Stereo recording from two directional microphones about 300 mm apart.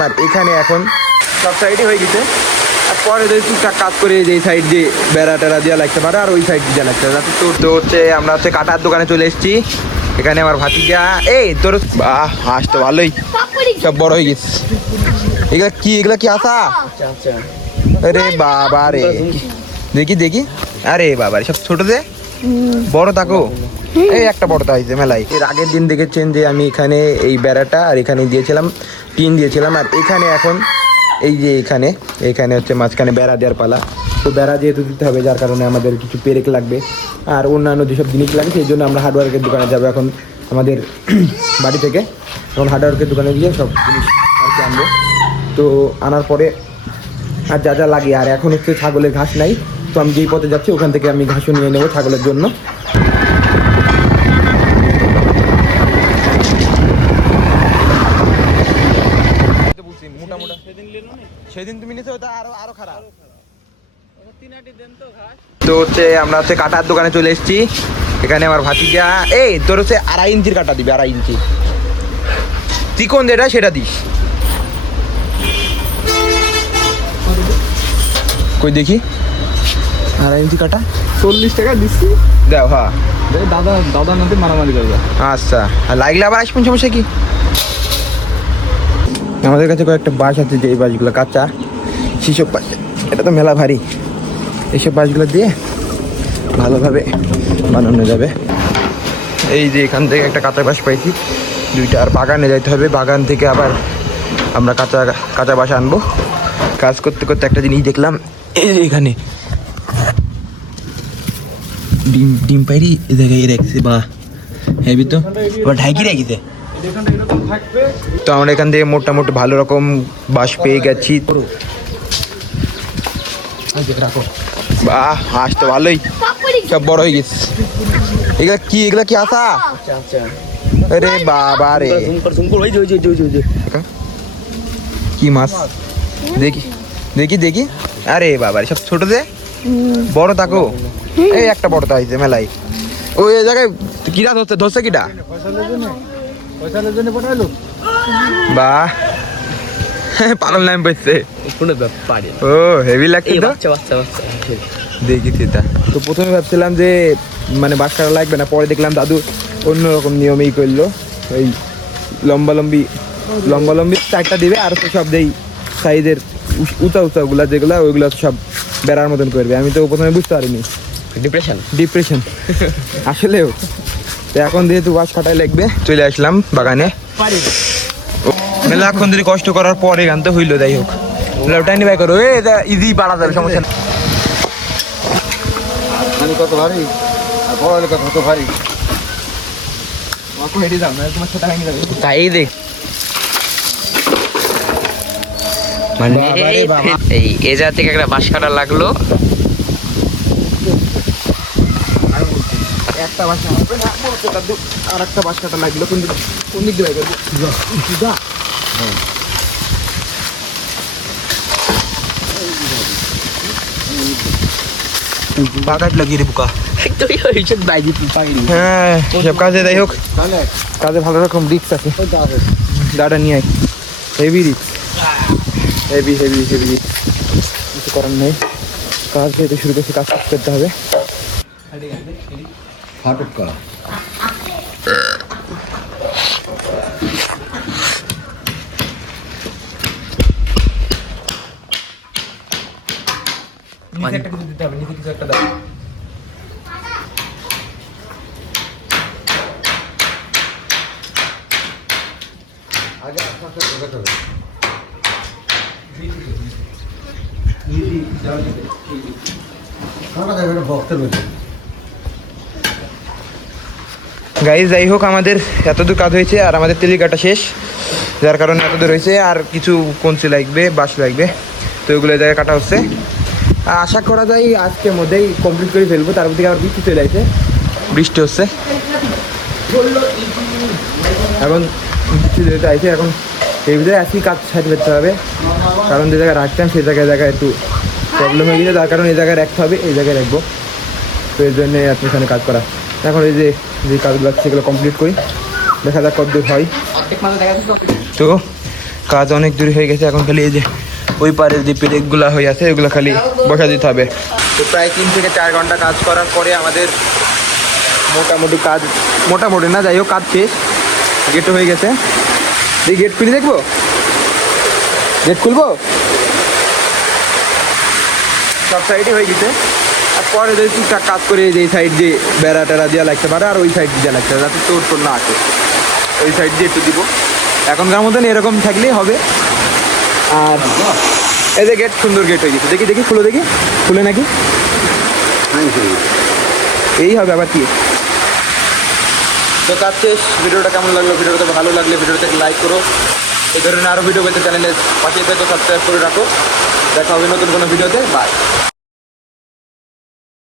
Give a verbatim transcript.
আর এখানে এখন সব সাইডে হয়ে গেছে। আর পরে যদি টুকটাক কাজ করে যে সাইড দিয়ে বেড়া টেড়া দেওয়া লাগতে পারে আর ওই সাইড দেওয়া লাগতে পারে। তো হচ্ছে আমরা হচ্ছে কাটার দোকানে চলে এসেছি। এখানে আমার ভাতিজা এই তোর বাহ হাঁস তো ভালোই সব বড় হয়ে গেছে। এগুলা কি এগুলা কি আসা? আরে বাবা রে দেখি দেখি আরে বাবা সব ছোট দে বড় থাকো। এই একটা বড় হয়েছে মেলায়। এর আগের দিন দেখেছেন যে আমি এখানে এই বেড়াটা আর এখানে দিয়েছিলাম টিন দিয়েছিলাম। আর এখানে এখন এই যে এখানে এখানে হচ্ছে মাঝখানে বেড়া দেওয়ার পালা। তো বেড়া যেহেতু দিতে হবে যার কারণে আমাদের কিছু পেরেক লাগবে আর অন্যান্য যেসব জিনিস লাগে সেই জন্য আমরা হার্ডওয়্যারের দোকানে যাবো এখন আমাদের বাড়ি থেকে। এখন হার্ডওয়্যারের দোকানে গিয়ে সব জিনিস আর কি আনবো। তো আনার পরে আর যা যা লাগে আর এখন হচ্ছে ছাগলের ঘাস নাই। তো আমি যেই পথে যাচ্ছি ওখান থেকে আমি ঘাসও নিয়ে নেবো ছাগলের জন্য। সেদিন তুমি নিয়েছো ওটা আরো আরো খারাপ। তো হচ্ছে আমরা হচ্ছে কাটার দোকানে চলে এসেছি। এখানে আমার ভাতিজা এই তোর হচ্ছে আড়াই ইঞ্চির কাটা দিবি আড়াই ইঞ্চি চিকন যেটা সেটা দিস। কই দেখি আড়াই ইঞ্চি কাটা চল্লিশ টাকা দিচ্ছি দাও। হ্যাঁ দাদা দাদা নাতে মারামারি করবে। আচ্ছা লাগলে আবার আসবেন সমস্যা কি? আমাদের কাছে কয়েকটা বাঁশ আছে যে এই বাঁশগুলো কাঁচা সেসব বাঁশ এটা তো মেলা ভারী। এইসব বাঁশগুলো দিয়ে ভালোভাবে বানানো যাবে। এই যে এখান থেকে একটা কাঁচা বাঁশ পাইছি দুইটা। আর বাগানে যাইতে হবে, বাগান থেকে আবার আমরা কাঁচা কাঁচা বাঁশ আনবো। কাজ করতে করতে একটা জিনিস দেখলাম এই যে এখানে ডিম ডিম পাইরি এই জায়গায় রেখেছে বা হেবি তো এবার ঢাকি রেখেছে। তো আমরা এখান থেকে মোটামুটি ভালো রকম বাঁশ পেয়ে গেছি। বাহ হাঁস তো ভালোই সব বড় হয়ে গেছে। এগুলা কি এগুলা কি আসা? আরে বাবা রে কি মাছ দেখি দেখি দেখি আরে বাবা সব ছোট দে বড় থাকো। এই একটা বড় হয়েছে মেলায়। ওই জায়গায় কিরা ধরছে ধরছে কিটা বাহ পাগল নাম পাইছে। ও হেভি লাগছে দেখি তা। তো প্রথমে ভাবছিলাম যে মানে বাঁশ কাটা লাগবে না, পরে দেখলাম দাদু অন্যরকম নিয়মেই করলো। এই লম্বা লম্বি লম্বা লম্বি চারটা দিবে আর তো সব যেই সাইজের উঁচা উঁচা গুলা যেগুলা ওইগুলো সব বেড়ার মতন করবে। আমি তো প্রথমে বুঝতে পারিনি ডিপ্রেশন ডিপ্রেশন আসলেও। তো এখন যেহেতু বাঁশ কাটাই লাগবে চলে আসলাম বাগানে। মেলাক্ষণ ধরে কষ্ট করার পরে গান তো হইলো। যাই হোক ওটাই নিয়ে করো এটা ইজি বাড়া যাবে সমস্যা নেই। কত ভারী পড়ালেখা কত ভারী তোমাকে হেঁটে যাও না, তোমার সাথে ভেঙে যাবে। তাই দেখ মানে এই এ জায়গা থেকে একটা বাঁশ কাটা লাগলো। একটা বাঁশ হবে না, আর একটা বাঁশ কাটা লাগলো। কোন দিক কোন দিক দিয়ে করবো? হ্যাঁ বাগাট লাগিয়ে রে বুকা হ্যাঁ সব কাজে যাই হোক, কাজে ভালো রকম রিক্স আছে। দাদা নিয়ে আয়, হেভি রিক্স, হেভি হেভি হেভি রিক্স, কিছু করার নেই। কাজ যেতে শুরু করছি, কাজ করতে হবে। একটা কিছু দিতে হবে, নিচে কিছু একটা দাও। আগে আপনাকে ঢোকাতে হবে। গাইজ যাই হোক, আমাদের এতদূর কাজ হয়েছে আর আমাদের তেলি কাটা শেষ, যার কারণে এতদূর হয়েছে। আর কিছু কঞ্চি লাগবে, বাঁশ লাগবে, তো ওইগুলো জায়গায় কাটা হচ্ছে। আশা করা যায় আজকের মধ্যেই কমপ্লিট করে ফেলবো। তারপর থেকে আবার বৃষ্টি চলে আসছে, বৃষ্টি হচ্ছে এখন, বৃষ্টি যেতে আসছে এখন। এই ভিতরে আজকেই কাজ সাইড করতে হবে, কারণ যে জায়গায় রাখতাম সেই জায়গায় জায়গায় একটু প্রবলেম হয়ে গেছে, যার কারণে এই জায়গায় রাখতে হবে, এই জায়গায় রাখবো। তো এই জন্যে আপনি এখানে কাজ করা। এখন এই যে যে কাজগুলো আছে সেগুলো কমপ্লিট করি, দেখা যাক কত দূর হয়। তো কাজ অনেক দূর হয়ে গেছে, এখন খালি এই যে ওই পারের যে পেরেকগুলো হয়ে আছে ওইগুলো খালি বসা দিতে হবে। তো প্রায় তিন থেকে চার ঘন্টা কাজ করার পরে আমাদের মোটামুটি কাজ, মোটামুটি না যাই হোক কাজ শেষ, গেটও হয়ে গেছে। এই গেট খুলে দেখবো, গেট খুলবো, সব সাইডে হয়ে গেছে। আর পরে যদি টুকটাক কাজ করে যে এই সাইড দিয়ে বেড়া টেড়া দেওয়া লাগতে পারে, আর ওই সাইড দেওয়া লাগতে পারে, যাতে চোর টোর না আসে, ওই সাইড দিয়ে একটু দিব। এখনকার মতন এরকম থাকলেই হবে। আর এই যে গেট, সুন্দর গেট হয়ে গেছে, দেখি দেখি খুলে দেখি, খুলে নাকি এই হবে আবার কি। তো কাজ শেষ। ভিডিওটা কেমন লাগলো? ভিডিওটা ভালো লাগলে ভিডিওটাকে লাইক করো। এই ধরনের আরও ভিডিও পেতে চ্যানেলের পাশে থেকে সাবস্ক্রাইব করে রাখো। দেখা হবে নতুন কোনো ভিডিওতে। বাই।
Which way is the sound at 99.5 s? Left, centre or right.
Centre.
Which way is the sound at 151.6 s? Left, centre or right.
Left.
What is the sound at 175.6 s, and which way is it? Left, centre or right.
A man's voice, centre.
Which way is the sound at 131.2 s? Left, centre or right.
Centre.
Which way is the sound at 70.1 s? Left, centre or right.
Left.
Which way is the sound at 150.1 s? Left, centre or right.
Centre.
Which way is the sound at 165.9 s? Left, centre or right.
Centre.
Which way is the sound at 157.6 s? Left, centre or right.
Centre.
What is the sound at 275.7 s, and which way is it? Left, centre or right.
A man's voice, centre.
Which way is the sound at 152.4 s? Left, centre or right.
Centre.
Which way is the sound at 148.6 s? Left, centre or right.
Centre.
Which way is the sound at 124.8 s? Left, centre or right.
Centre.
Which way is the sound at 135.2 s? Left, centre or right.
Centre.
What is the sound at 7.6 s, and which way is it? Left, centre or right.
Speech, centre.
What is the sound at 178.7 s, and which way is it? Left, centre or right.
A man's voice, centre.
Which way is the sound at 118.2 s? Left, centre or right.
Centre.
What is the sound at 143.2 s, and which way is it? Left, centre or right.
A man's voice, centre.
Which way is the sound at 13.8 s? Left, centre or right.
Centre.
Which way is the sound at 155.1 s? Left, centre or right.
Centre.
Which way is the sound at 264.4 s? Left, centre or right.
Centre.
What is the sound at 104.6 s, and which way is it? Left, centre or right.
Speech, centre.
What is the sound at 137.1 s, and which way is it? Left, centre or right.
Speech, centre.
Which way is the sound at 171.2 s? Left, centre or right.
Left.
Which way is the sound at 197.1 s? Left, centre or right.
Centre.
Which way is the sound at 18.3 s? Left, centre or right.
Centre.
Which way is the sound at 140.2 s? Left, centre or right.
Centre.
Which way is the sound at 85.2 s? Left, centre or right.
Centre.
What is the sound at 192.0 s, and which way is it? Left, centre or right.
Speech, centre.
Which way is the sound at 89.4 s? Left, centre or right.
Centre.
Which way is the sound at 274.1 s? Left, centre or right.
Left.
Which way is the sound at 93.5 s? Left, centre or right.
Centre.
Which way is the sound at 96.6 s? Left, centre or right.
Centre.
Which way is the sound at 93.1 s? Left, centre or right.
Centre.